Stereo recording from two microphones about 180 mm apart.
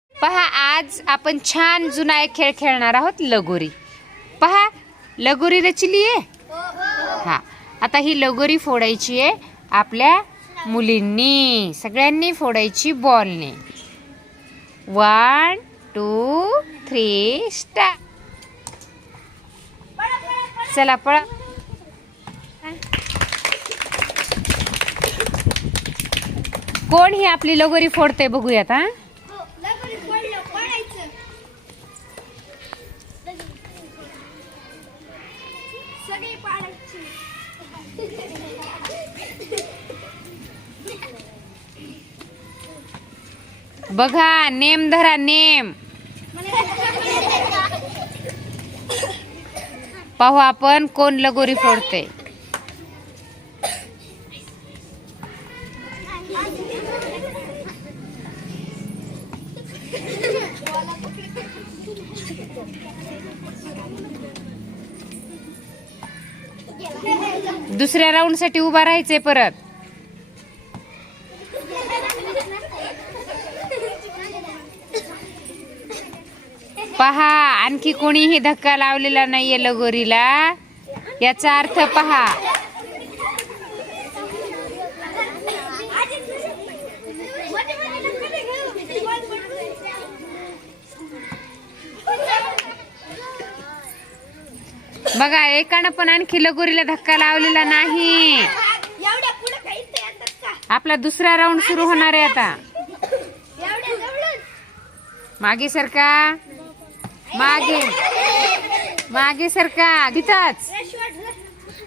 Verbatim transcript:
पहा, आज आपण छान जुना एक खेळ खेळणार आहोत, लगोरी. पहा, लगोरी रचली आहे. हा, आता ही लगोरी फोडायची आहे आपल्या मुलींनी. सगळ्यांनी फोडायची बॉलने. One two three start. चला पळा. कोण ही आपली लगोरी फोडते बघूयात. हा, बघा, नेम धरा, नेम. पाहू आपण कोण लगोरी फोडते. दुसऱ्या राऊंड साठी उभा राहायचे परत. पहा, आणखी कोणीही धक्का लावलेला नाहीये लगोरीला. याचा अर्थ पहा. बघा, एकानं पण आणखी लगोरीला धक्का लावलेला नाही. आपला दुसरा राऊंड सुरू होणार आहे आता. मागे सरका, मागे मागे सरका, तिथंच.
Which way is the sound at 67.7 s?
5° left (ahead or behind).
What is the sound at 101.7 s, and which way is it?
A woman's voice, 10° left (ahead or behind).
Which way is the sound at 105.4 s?
5° left (ahead or behind).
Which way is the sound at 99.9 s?
5° left (ahead or behind).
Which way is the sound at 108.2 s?
50° left (ahead or behind).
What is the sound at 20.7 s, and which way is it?
Speech, 5° left (ahead or behind).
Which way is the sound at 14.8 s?
5° left (ahead or behind).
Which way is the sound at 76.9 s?
Centre (ahead or behind).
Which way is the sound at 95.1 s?
Centre (ahead or behind).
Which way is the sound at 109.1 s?
5° left (ahead or behind).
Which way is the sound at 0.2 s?
Centre (ahead or behind).